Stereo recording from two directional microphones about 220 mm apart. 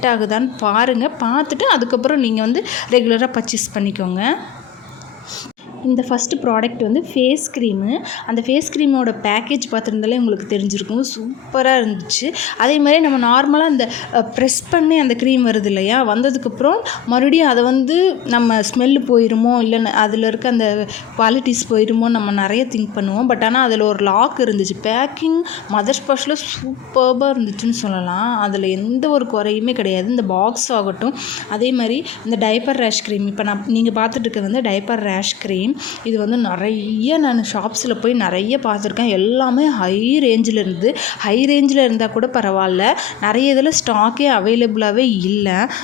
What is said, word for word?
Set ஆகுதான்னு பாருங்கள். பார்த்துட்டு அதுக்கப்புறம் நீங்கள் வந்து ரெகுலராக பர்ச்சேஸ் பண்ணிக்கோங்க. இந்த ஃபஸ்ட்டு ப்ராடக்ட் வந்து ஃபேஸ் க்ரீமு. அந்த ஃபேஸ் க்ரீமோட பேக்கேஜ் பார்த்துருந்தாலே உங்களுக்கு தெரிஞ்சிருக்கும், சூப்பராக இருந்துச்சு. அதே மாதிரி நம்ம நார்மலாக அந்த ப்ரெஸ் பண்ணி அந்த க்ரீம் வருது இல்லையா, வந்ததுக்கப்புறம் மறுபடியும் அதை வந்து நம்ம ஸ்மெல்லு போயிடுமோ இல்லை அதில் இருக்க அந்த குவாலிட்டிஸ் போயிடுமோ நம்ம நிறைய திங்க் பண்ணுவோம். பட் ஆனால் அதில் ஒரு லாக் இருந்துச்சு. பேக்கிங் மதர்ஸ் பாஷில் சூப்பராக இருந்துச்சுன்னு சொல்லலாம். அதில் எந்த ஒரு குறையுமே கிடையாது. இந்த பாக்ஸ் ஆகட்டும், அதே மாதிரி இந்த டைப்பர் ரேஷ் க்ரீம், இப்போ நான் நீங்கள் பார்த்துட்டு இருக்கிறது வந்து டைப்பர் ரேஷ் க்ரீம். இது வந்து நிறைய நான் ஷாப்ஸில் போய் நிறைய பார்த்துருக்கேன். எல்லாமே ஹை ரேஞ்சில் இருந்து ஹை ரேஞ்சில் இருந்தால் கூட பரவாயில்ல, நிறைய இதில் ஸ்டாக்கே அவைலபிளாகவே இல்லை.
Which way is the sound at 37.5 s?
30° left (ahead or behind).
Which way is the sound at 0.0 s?
35° left (ahead or behind).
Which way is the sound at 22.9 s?
25° left (ahead or behind).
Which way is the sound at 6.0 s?
30° left (ahead or behind).